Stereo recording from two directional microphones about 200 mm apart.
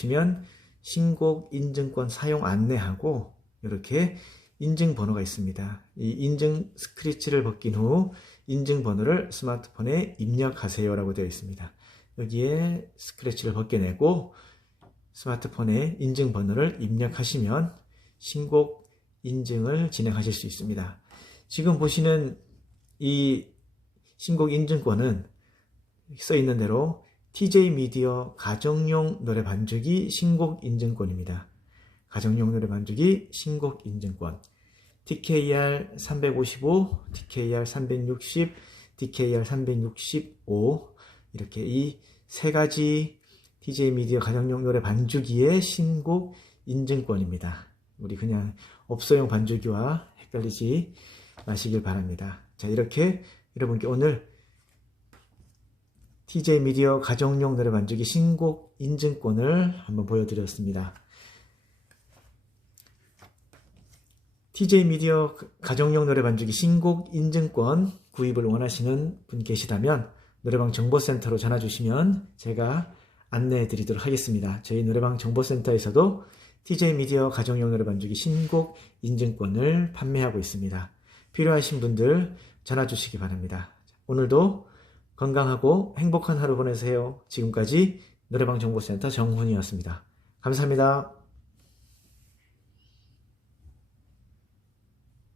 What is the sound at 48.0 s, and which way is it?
Speech, 25° left (ahead or behind).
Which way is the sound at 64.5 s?
20° left (ahead or behind).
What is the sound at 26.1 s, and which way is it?
Speech, 20° left (ahead or behind).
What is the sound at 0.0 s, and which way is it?
Speech, 20° left (ahead or behind).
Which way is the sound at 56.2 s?
20° left (ahead or behind).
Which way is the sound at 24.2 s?
20° left (ahead or behind).